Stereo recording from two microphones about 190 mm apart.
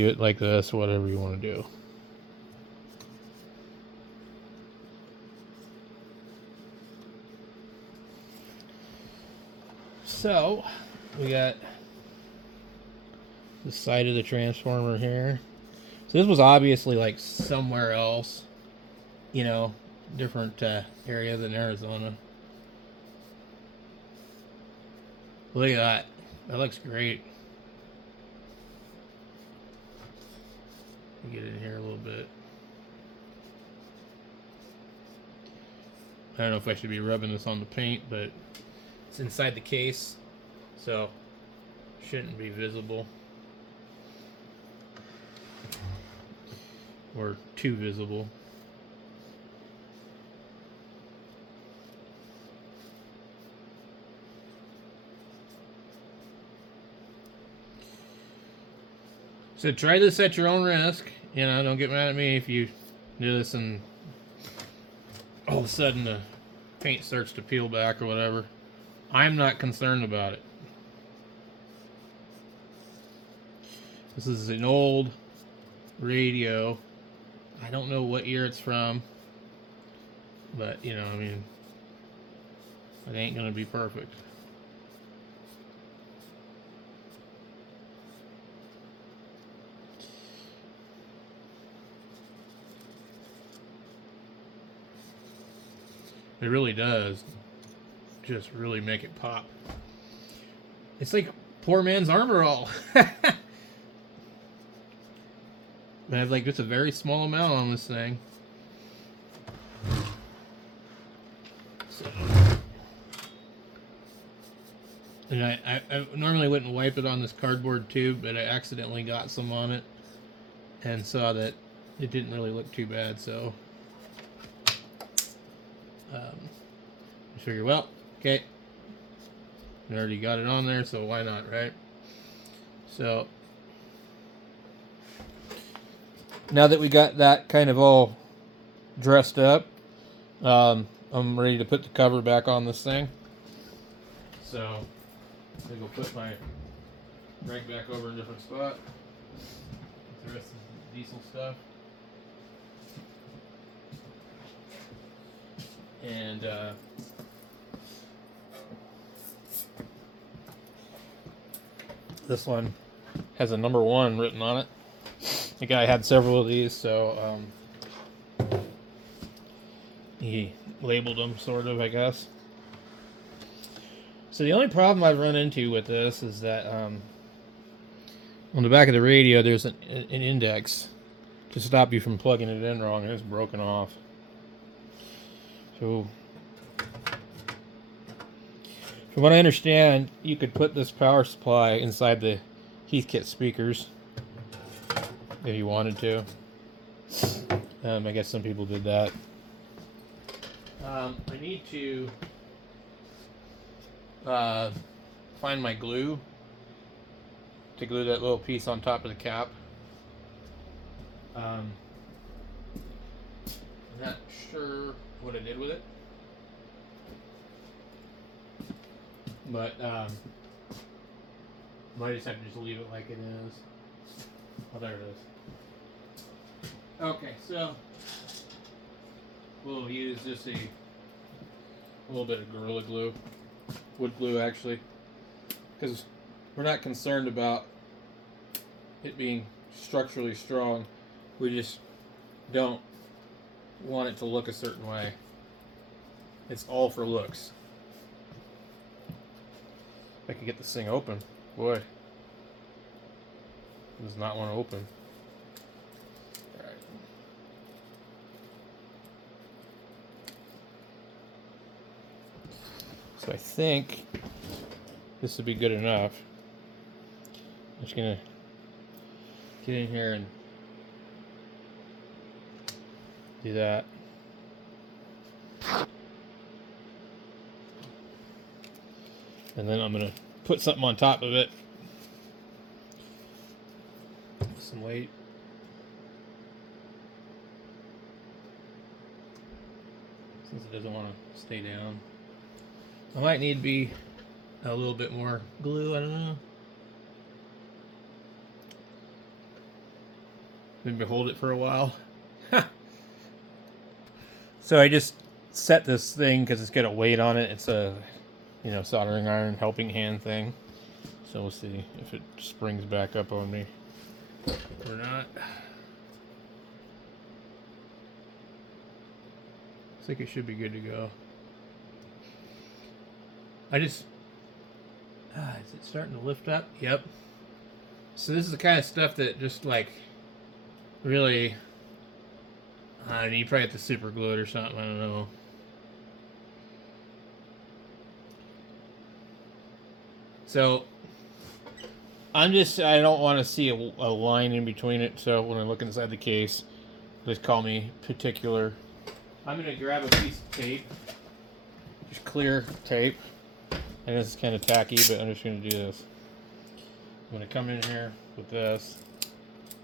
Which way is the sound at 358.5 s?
50° right (ahead or behind).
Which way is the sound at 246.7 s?
15° left (ahead or behind).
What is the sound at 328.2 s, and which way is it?
Speech, 65° right (ahead or behind).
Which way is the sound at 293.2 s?
55° right (ahead or behind).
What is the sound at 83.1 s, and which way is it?
Speech, 50° right (ahead or behind).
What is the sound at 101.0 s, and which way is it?
Speech, 55° right (ahead or behind).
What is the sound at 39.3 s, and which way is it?
Speech, 65° right (ahead or behind).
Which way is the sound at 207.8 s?
10° right (ahead or behind).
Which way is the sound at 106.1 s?
45° right (ahead or behind).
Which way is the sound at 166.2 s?
40° right (ahead or behind).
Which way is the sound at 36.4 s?
50° right (ahead or behind).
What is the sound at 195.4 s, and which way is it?
Speech, 40° right (ahead or behind).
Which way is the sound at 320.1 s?
55° right (ahead or behind).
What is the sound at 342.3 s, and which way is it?
A man's voice, 40° right (ahead or behind).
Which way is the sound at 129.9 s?
50° right (ahead or behind).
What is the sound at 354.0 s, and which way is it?
A man's voice, 45° right (ahead or behind).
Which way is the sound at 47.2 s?
55° right (ahead or behind).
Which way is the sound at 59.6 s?
60° right (ahead or behind).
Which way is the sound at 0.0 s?
30° right (ahead or behind).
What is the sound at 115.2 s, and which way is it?
A man's voice, 45° right (ahead or behind).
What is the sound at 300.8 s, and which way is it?
Speech, 55° right (ahead or behind).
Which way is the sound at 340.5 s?
60° right (ahead or behind).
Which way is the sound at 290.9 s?
45° right (ahead or behind).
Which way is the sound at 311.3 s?
40° right (ahead or behind).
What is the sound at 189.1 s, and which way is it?
Speech, 45° right (ahead or behind).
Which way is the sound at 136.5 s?
20° right (ahead or behind).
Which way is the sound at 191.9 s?
35° right (ahead or behind).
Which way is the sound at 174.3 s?
45° right (ahead or behind).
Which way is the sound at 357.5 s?
45° right (ahead or behind).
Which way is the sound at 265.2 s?
25° right (ahead or behind).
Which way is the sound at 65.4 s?
60° right (ahead or behind).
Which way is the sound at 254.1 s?
10° right (ahead or behind).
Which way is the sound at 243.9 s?
25° left (ahead or behind).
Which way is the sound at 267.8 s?
40° right (ahead or behind).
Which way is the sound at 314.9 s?
60° right (ahead or behind).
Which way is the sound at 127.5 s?
50° right (ahead or behind).